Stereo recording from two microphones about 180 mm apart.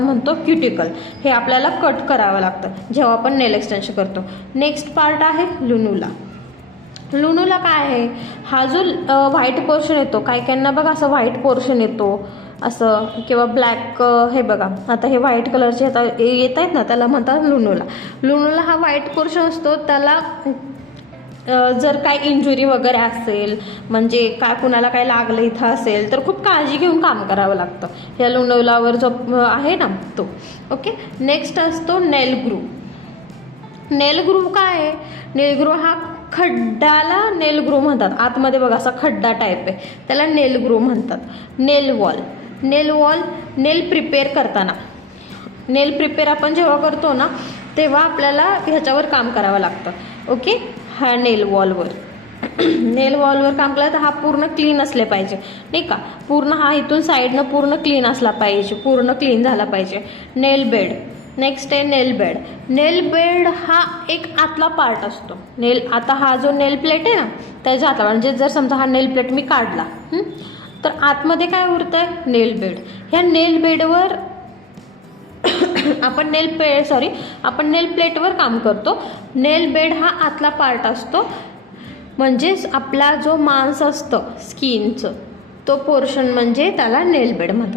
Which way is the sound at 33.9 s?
35° left (ahead or behind).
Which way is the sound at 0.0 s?
30° left (ahead or behind).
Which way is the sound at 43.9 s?
40° left (ahead or behind).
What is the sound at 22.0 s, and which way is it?
A woman's voice, 30° left (ahead or behind).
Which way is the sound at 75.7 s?
40° left (ahead or behind).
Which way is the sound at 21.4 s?
35° left (ahead or behind).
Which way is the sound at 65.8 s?
30° left (ahead or behind).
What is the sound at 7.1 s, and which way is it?
A woman's voice, 45° left (ahead or behind).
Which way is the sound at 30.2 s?
45° left (ahead or behind).